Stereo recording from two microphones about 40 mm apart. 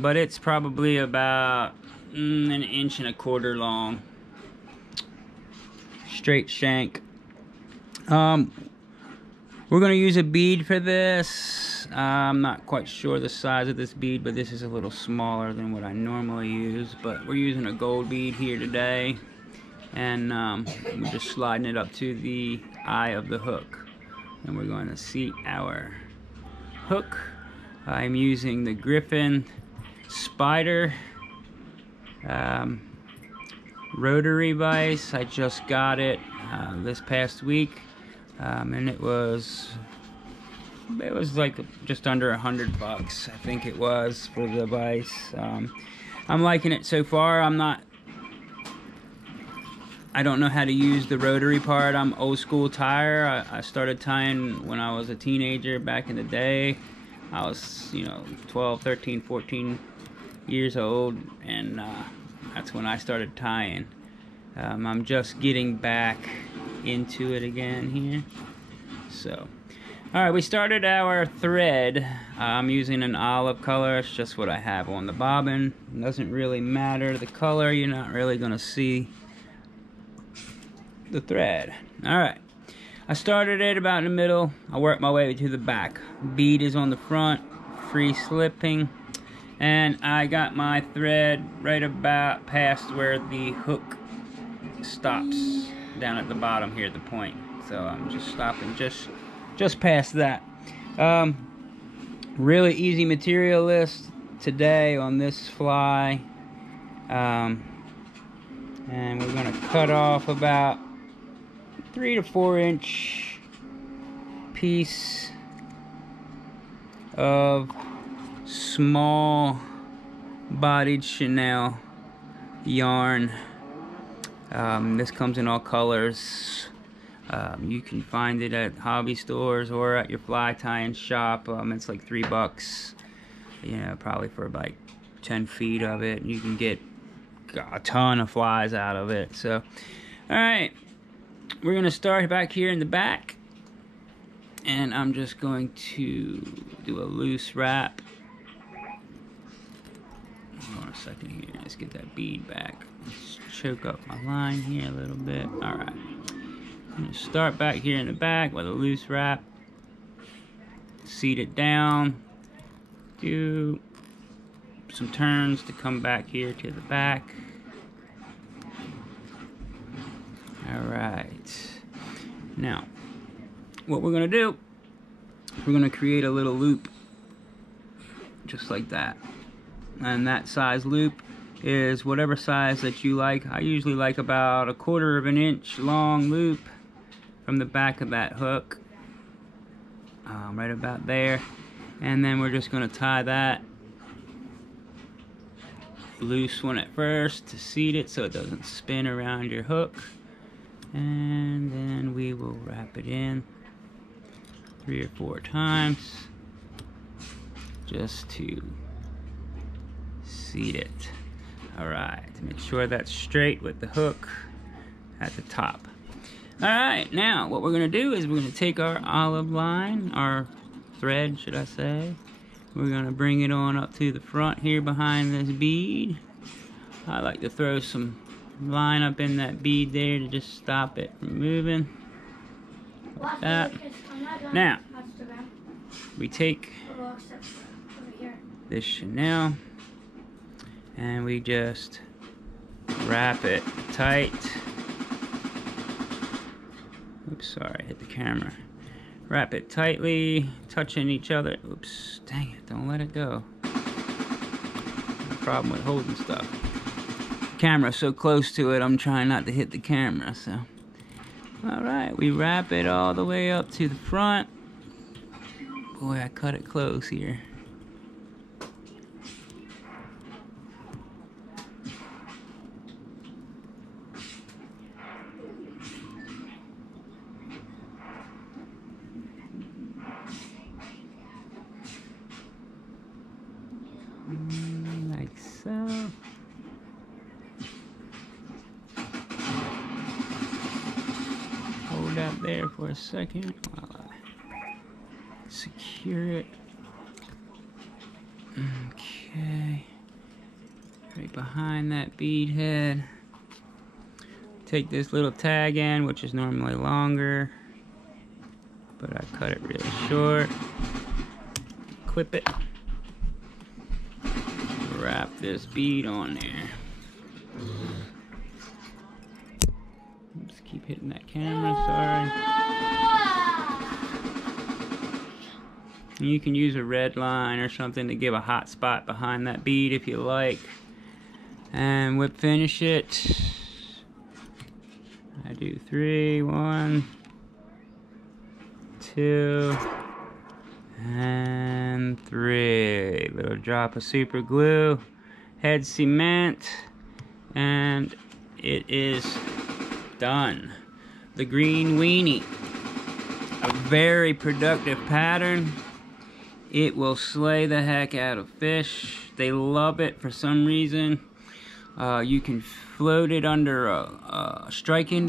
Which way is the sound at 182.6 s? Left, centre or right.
Left.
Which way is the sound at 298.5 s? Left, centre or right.
Centre.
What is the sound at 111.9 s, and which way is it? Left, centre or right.
Speech, centre.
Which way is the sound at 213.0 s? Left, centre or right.
Centre.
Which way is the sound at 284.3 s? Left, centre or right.
Left.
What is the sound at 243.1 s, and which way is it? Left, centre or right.
Speech, centre.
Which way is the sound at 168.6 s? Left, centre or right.
Left.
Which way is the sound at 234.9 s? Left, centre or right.
Left.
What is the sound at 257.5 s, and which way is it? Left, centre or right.
Speech, centre.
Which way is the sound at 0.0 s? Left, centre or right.
Centre.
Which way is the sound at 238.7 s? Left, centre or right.
Centre.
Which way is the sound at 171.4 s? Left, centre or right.
Centre.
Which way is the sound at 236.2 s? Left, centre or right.
Centre.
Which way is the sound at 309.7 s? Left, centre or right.
Left.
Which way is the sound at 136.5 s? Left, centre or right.
Centre.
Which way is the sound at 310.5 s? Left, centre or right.
Left.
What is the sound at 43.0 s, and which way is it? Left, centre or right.
Speech, centre.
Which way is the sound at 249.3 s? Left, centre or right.
Centre.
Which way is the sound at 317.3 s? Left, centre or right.
Left.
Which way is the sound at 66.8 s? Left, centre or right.
Centre.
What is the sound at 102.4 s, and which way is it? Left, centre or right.
Speech, centre.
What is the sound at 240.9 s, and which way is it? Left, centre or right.
Speech, centre.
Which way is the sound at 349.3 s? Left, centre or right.
Left.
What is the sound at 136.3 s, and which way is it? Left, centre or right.
Speech, left.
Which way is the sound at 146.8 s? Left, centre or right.
Centre.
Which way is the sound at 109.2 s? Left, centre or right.
Left.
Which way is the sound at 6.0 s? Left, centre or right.
Centre.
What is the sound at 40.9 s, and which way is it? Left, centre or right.
Speech, centre.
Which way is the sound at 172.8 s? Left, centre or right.
Left.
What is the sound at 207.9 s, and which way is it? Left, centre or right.
Speech, centre.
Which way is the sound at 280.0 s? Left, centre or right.
Left.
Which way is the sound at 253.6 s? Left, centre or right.
Left.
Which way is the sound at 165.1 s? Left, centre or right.
Left.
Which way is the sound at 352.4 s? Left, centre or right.
Left.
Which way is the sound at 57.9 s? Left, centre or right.
Left.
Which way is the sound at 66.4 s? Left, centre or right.
Left.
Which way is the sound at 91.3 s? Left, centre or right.
Centre.